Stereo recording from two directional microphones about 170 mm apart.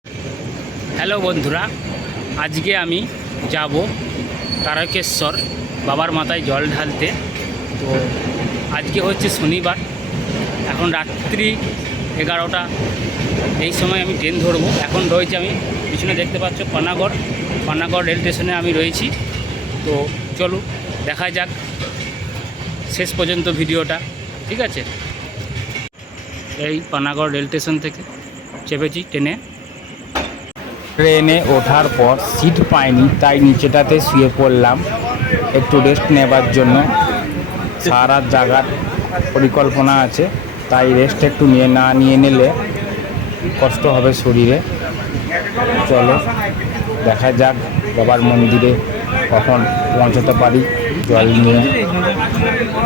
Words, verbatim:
Hello বন্ধুরা, আজকে আমি যাব তারকেশ্বর বাবার মাথায় জল ঢালতে। তো আজকে হচ্ছে শনিবার, এখন রাত্রি এগারোটা, এই সময় আমি ট্রেন ধরবো। এখন রয়েছে, আমি পিছনে দেখতে পাচ্ছ পানাগড় পানাগড় রেল স্টেশনে আমি রয়েছি। তো চলো দেখা যাক শেষ পর্যন্ত ভিডিওটা, ঠিক আছে? এই পানাগড় রেল স্টেশন থেকে চেপেছি ট্রেনে। ট্রেনে ওঠার পর সিট পাইনি, তাই নিচেটাতে শুয়ে পড়লাম একটু রেস্ট নেবার জন্য। সারা জায়গার পরিকল্পনা আছে, তাই রেস্ট একটু নিয়ে না নিয়ে নিলে কষ্ট হবে শরীরে। চলো দেখা যাক বাবার মন্দিরে কখন পৌঁছাতে পারি জল নিয়ে।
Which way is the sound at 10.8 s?
5° right (ahead or behind).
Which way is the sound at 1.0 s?
Centre (ahead or behind).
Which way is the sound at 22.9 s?
Centre (ahead or behind).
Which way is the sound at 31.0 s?
55° left (ahead or behind).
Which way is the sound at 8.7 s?
5° right (ahead or behind).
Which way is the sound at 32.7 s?
55° left (ahead or behind).